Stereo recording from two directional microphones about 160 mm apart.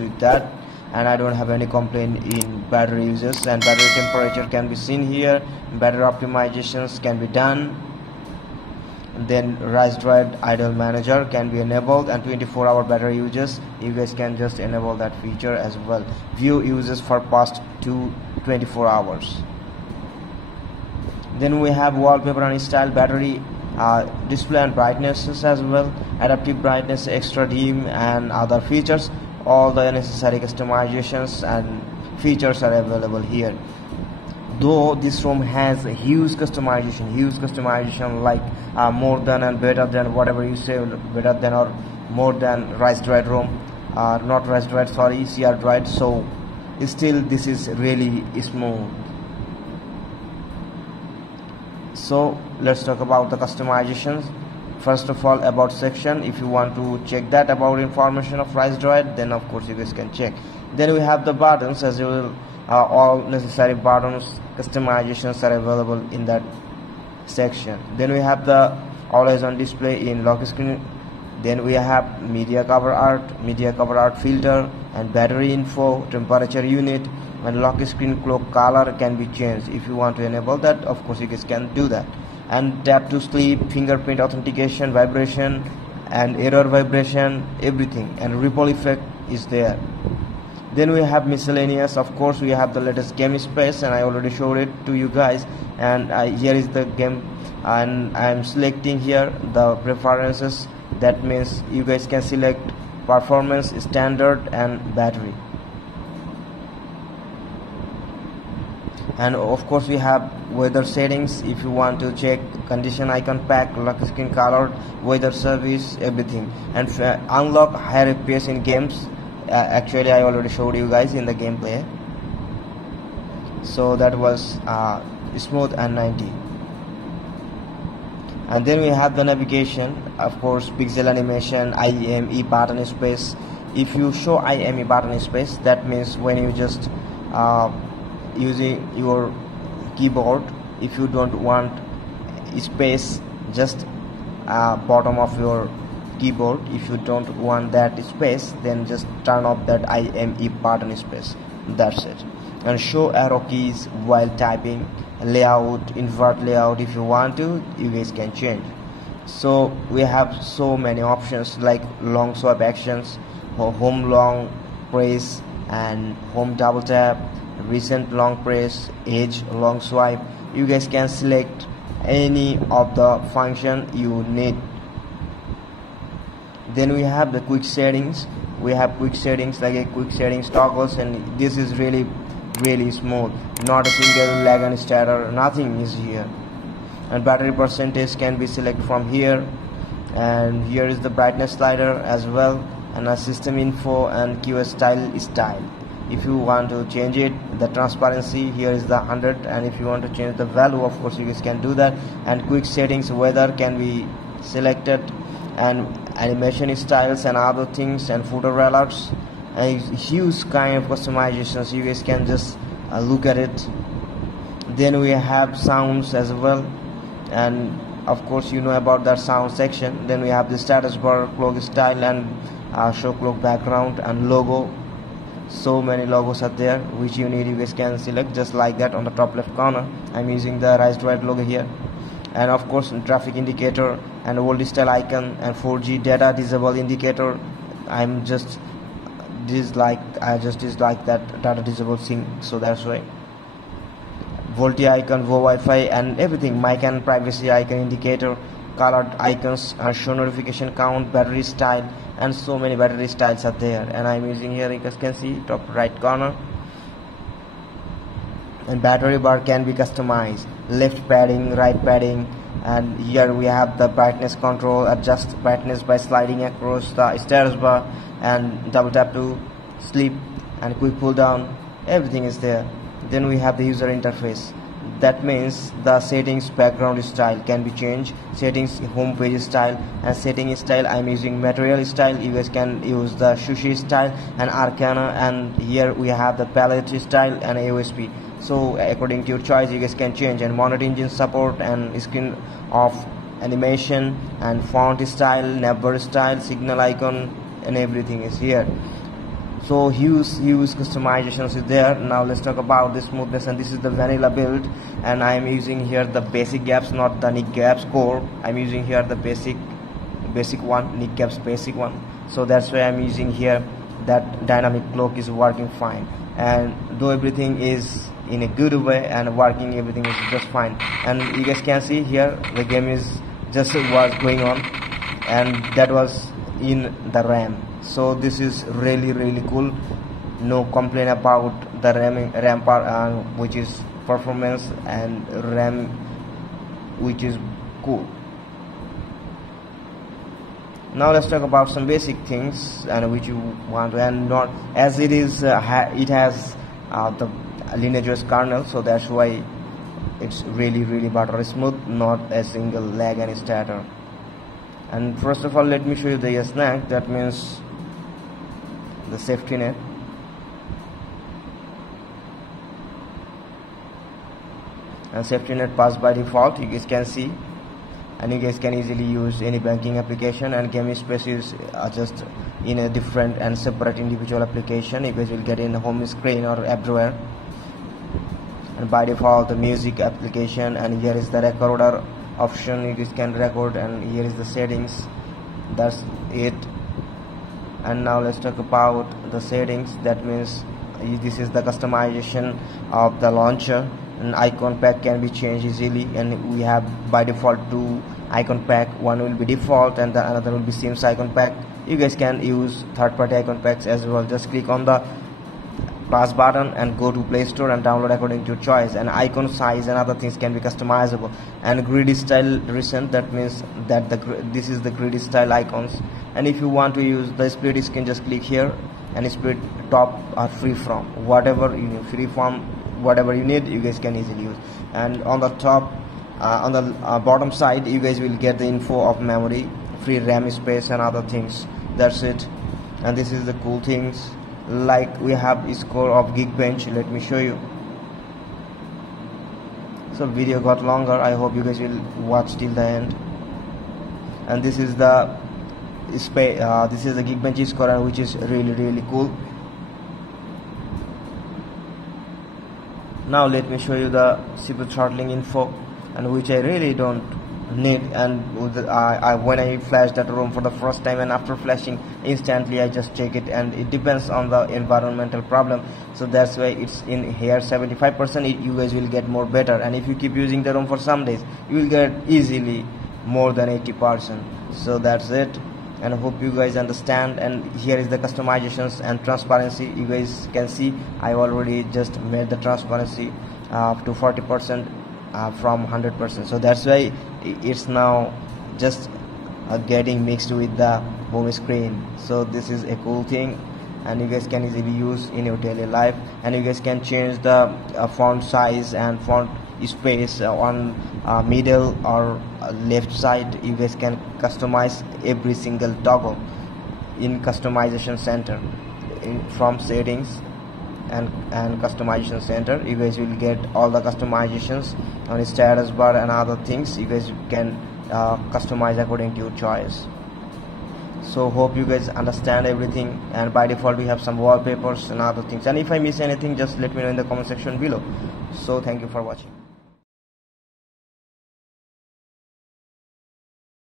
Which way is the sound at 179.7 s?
10° left (ahead or behind).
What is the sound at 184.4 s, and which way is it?
Speech, 20° left (ahead or behind).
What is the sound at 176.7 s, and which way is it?
Speech, 25° left (ahead or behind).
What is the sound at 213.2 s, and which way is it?
A man's voice, 20° left (ahead or behind).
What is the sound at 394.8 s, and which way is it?
A man's voice, 25° left (ahead or behind).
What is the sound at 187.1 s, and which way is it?
A man's voice, 25° left (ahead or behind).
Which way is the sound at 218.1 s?
25° left (ahead or behind).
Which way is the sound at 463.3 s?
20° left (ahead or behind).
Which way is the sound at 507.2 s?
15° left (ahead or behind).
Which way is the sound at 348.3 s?
20° left (ahead or behind).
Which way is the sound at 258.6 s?
20° left (ahead or behind).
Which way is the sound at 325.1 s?
5° left (ahead or behind).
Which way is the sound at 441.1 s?
20° left (ahead or behind).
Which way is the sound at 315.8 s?
20° left (ahead or behind).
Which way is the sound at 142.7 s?
25° left (ahead or behind).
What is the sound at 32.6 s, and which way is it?
A man's voice, 30° left (ahead or behind).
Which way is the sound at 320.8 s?
Centre (ahead or behind).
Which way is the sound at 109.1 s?
25° left (ahead or behind).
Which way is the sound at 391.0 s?
10° left (ahead or behind).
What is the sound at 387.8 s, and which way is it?
Speech, 15° left (ahead or behind).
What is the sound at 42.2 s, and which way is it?
A man's voice, 15° left (ahead or behind).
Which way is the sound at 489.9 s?
25° left (ahead or behind).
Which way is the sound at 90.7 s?
20° left (ahead or behind).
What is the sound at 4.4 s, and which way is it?
A man's voice, 25° left (ahead or behind).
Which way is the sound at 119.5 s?
25° left (ahead or behind).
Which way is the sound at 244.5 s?
25° left (ahead or behind).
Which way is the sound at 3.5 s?
Centre (ahead or behind).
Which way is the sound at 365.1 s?
15° left (ahead or behind).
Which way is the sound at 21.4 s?
25° left (ahead or behind).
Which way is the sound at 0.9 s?
25° left (ahead or behind).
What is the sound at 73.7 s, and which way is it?
A man's voice, 30° left (ahead or behind).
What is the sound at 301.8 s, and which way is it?
A man's voice, 20° left (ahead or behind).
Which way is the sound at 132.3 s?
20° left (ahead or behind).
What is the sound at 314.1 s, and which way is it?
A man's voice, 15° left (ahead or behind).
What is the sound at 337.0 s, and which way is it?
A man's voice, 10° left (ahead or behind).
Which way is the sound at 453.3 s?
15° left (ahead or behind).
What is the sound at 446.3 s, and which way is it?
Speech, 20° left (ahead or behind).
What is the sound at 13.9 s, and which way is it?
Speech, 15° left (ahead or behind).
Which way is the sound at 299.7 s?
20° left (ahead or behind).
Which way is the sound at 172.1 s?
25° left (ahead or behind).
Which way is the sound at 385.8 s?
10° left (ahead or behind).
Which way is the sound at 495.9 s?
25° left (ahead or behind).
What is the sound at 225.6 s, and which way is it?
A man's voice, 25° left (ahead or behind).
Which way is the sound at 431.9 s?
20° left (ahead or behind).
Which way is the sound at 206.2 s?
25° left (ahead or behind).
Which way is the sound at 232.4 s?
20° left (ahead or behind).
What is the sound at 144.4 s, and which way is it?
Speech, 20° left (ahead or behind).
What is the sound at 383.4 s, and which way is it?
Speech, 25° left (ahead or behind).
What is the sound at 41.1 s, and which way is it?
A man's voice, 25° left (ahead or behind).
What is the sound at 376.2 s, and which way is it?
A man's voice, 30° left (ahead or behind).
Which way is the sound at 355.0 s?
10° left (ahead or behind).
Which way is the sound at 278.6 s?
20° left (ahead or behind).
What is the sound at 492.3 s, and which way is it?
A man's voice, 35° left (ahead or behind).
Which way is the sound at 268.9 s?
15° left (ahead or behind).